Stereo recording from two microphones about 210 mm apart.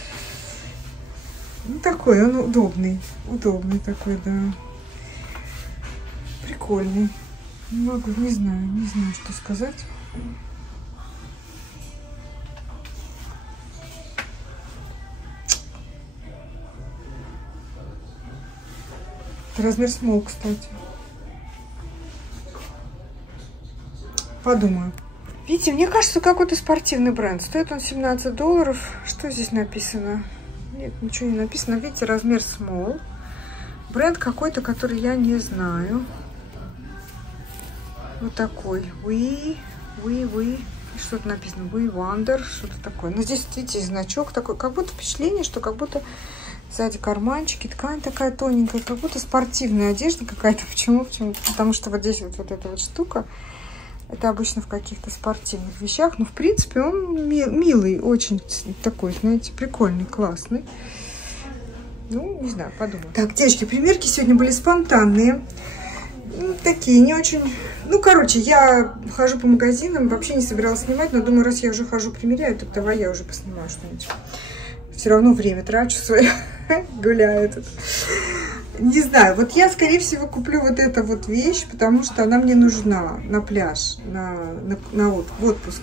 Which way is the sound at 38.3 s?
5° right (ahead or behind).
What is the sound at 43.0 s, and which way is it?
Speech, 10° right (ahead or behind).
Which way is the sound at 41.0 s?
5° right (ahead or behind).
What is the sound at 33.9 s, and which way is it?
A woman's voice, 5° right (ahead or behind).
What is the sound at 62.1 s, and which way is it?
Speech, 5° right (ahead or behind).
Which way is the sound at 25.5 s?
5° right (ahead or behind).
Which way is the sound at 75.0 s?
15° right (ahead or behind).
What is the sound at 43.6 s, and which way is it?
A woman's voice, centre (ahead or behind).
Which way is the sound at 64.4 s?
15° right (ahead or behind).